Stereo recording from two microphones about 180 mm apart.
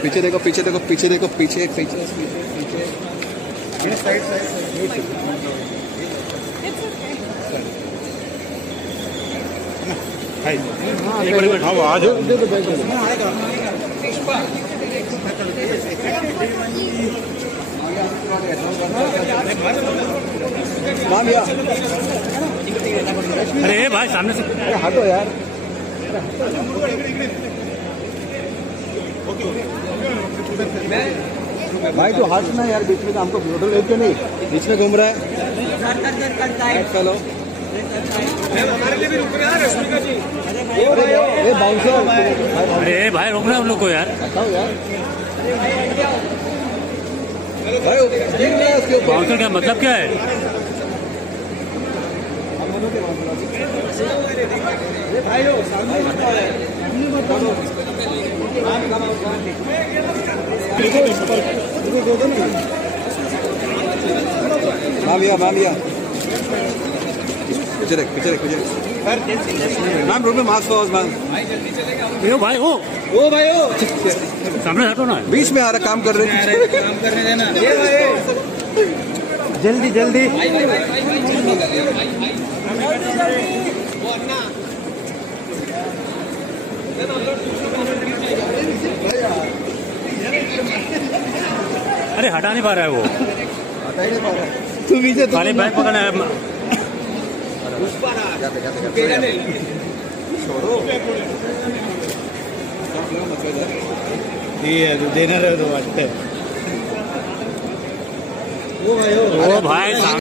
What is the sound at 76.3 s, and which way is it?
Speech, 65° left (ahead or behind).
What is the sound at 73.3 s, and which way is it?
A man's voice, 60° left (ahead or behind).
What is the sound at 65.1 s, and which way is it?
Speech, 45° left (ahead or behind).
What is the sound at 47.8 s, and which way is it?
Speech, 60° left (ahead or behind).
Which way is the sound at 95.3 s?
5° right (ahead or behind).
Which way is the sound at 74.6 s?
10° right (ahead or behind).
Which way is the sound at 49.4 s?
10° right (ahead or behind).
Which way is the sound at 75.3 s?
40° left (ahead or behind).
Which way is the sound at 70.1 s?
40° left (ahead or behind).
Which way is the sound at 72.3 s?
20° right (ahead or behind).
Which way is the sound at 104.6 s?
40° left (ahead or behind).